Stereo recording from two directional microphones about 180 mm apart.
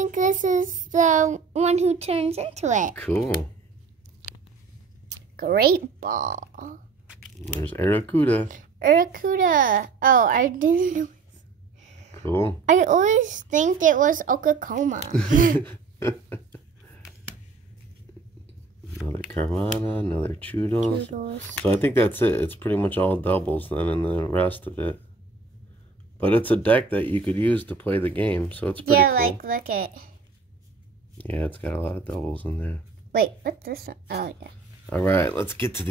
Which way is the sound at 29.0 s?
55° right (ahead or behind).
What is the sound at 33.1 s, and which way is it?
A woman's voice, 55° right (ahead or behind).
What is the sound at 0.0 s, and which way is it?
Child singing, 45° right (ahead or behind).